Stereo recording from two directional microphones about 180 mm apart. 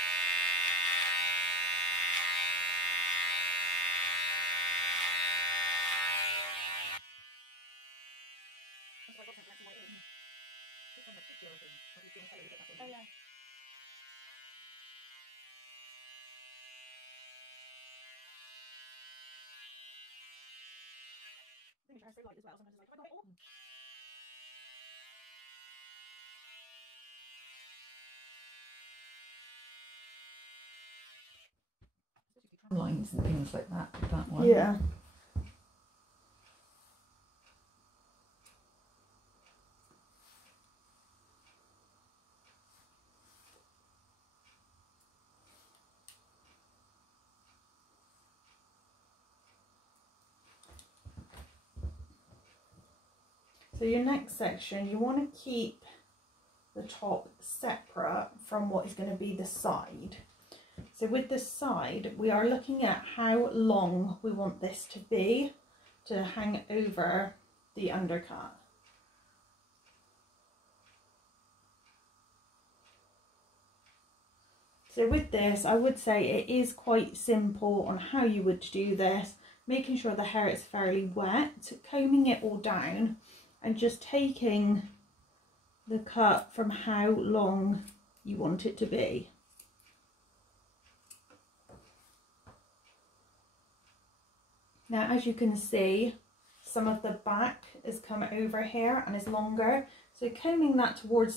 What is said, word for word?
Oh yeah. I think I stay light as well. Sometimes it's like, oh my god, oh. Lines and things like that with that one. Yeah. So your next section, you want to keep the top separate from what is going to be the side. So with the side, we are looking at how long we want this to be to hang over the undercut. So with this, I would say it is quite simple on how you would do this, making sure the hair is fairly wet, combing it all down and just taking the cut from how long you want it to be. Now, as you can see, some of the back has come over here and is longer. So combing that towards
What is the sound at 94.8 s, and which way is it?
Speech, 40° left (ahead or behind).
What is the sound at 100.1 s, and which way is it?
Speech, 35° left (ahead or behind).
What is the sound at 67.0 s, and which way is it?
A woman's voice, 25° left (ahead or behind).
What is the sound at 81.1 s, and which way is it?
Speech, 35° left (ahead or behind).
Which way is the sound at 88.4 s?
40° left (ahead or behind).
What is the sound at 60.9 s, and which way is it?
A woman's voice, 30° left (ahead or behind).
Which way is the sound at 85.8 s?
40° left (ahead or behind).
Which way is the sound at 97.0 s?
35° left (ahead or behind).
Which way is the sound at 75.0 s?
25° left (ahead or behind).